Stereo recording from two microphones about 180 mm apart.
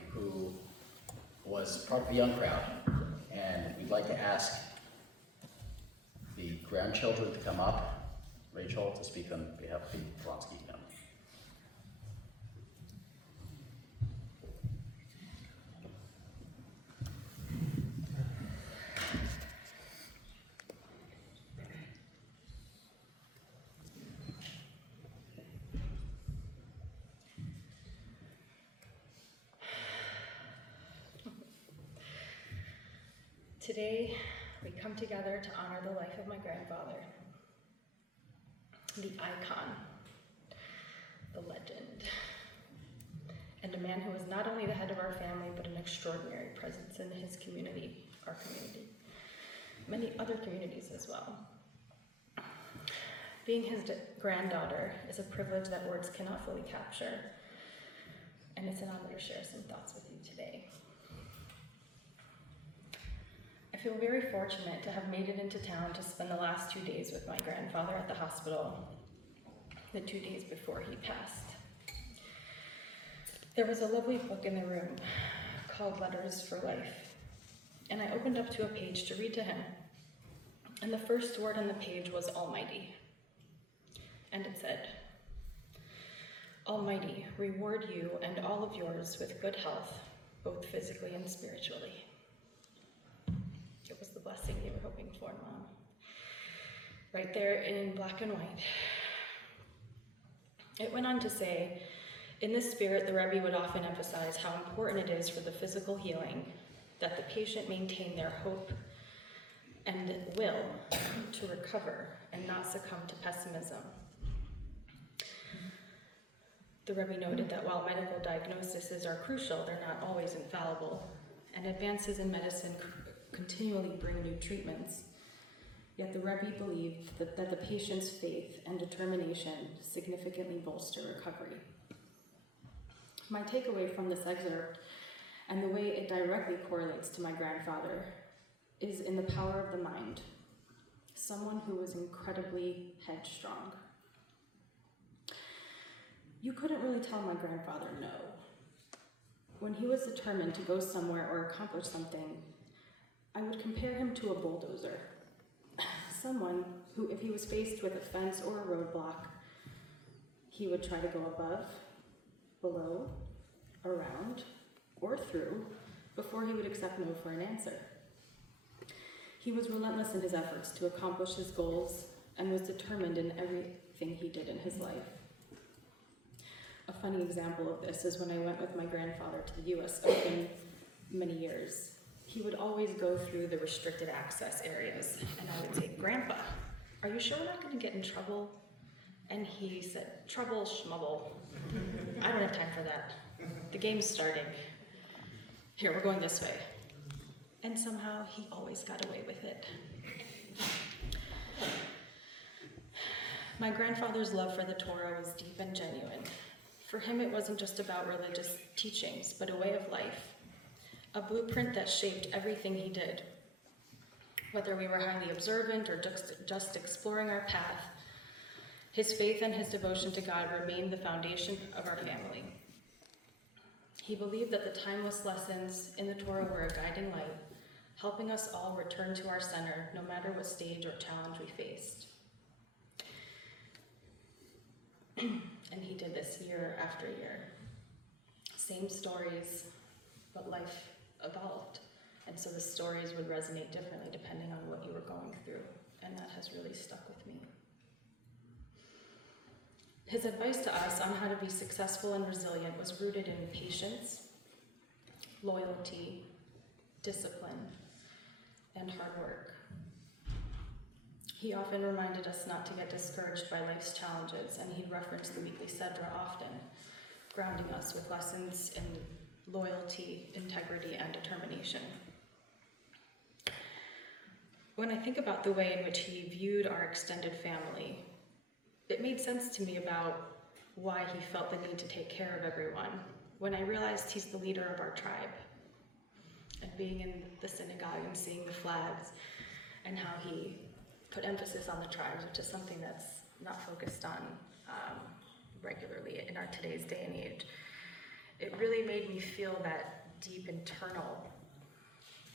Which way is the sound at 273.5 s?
30° left (ahead or behind).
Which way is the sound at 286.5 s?
30° left (ahead or behind).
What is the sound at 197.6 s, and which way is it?
A woman's voice, 30° left (ahead or behind).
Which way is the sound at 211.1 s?
30° left (ahead or behind).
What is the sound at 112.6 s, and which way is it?
A woman's voice, 30° left (ahead or behind).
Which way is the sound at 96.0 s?
35° left (ahead or behind).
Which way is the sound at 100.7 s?
35° left (ahead or behind).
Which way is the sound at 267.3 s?
40° right (ahead or behind).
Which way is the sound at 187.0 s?
35° left (ahead or behind).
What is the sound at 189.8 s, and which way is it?
A woman's voice, 30° left (ahead or behind).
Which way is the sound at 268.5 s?
30° left (ahead or behind).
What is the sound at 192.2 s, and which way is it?
A woman's voice, 40° left (ahead or behind).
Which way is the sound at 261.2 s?
25° left (ahead or behind).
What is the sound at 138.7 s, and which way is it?
Speech, 25° left (ahead or behind).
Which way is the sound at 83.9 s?
35° left (ahead or behind).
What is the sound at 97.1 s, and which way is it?
A woman's voice, 35° left (ahead or behind).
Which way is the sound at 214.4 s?
25° left (ahead or behind).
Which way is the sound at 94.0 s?
35° left (ahead or behind).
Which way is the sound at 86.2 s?
35° left (ahead or behind).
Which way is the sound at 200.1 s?
80° left.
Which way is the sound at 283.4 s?
30° left (ahead or behind).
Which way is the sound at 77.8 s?
40° left (ahead or behind).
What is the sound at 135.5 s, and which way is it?
Speech, 25° left (ahead or behind).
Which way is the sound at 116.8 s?
30° left (ahead or behind).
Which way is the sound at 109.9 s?
30° left (ahead or behind).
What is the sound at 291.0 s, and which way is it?
A woman's voice, 25° left (ahead or behind).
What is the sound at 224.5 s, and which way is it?
A woman's voice, 25° left (ahead or behind).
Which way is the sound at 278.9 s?
35° left (ahead or behind).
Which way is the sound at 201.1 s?
30° left (ahead or behind).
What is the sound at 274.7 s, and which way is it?
A woman's voice, 35° left (ahead or behind).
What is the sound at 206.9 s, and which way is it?
A woman's voice, 30° left (ahead or behind).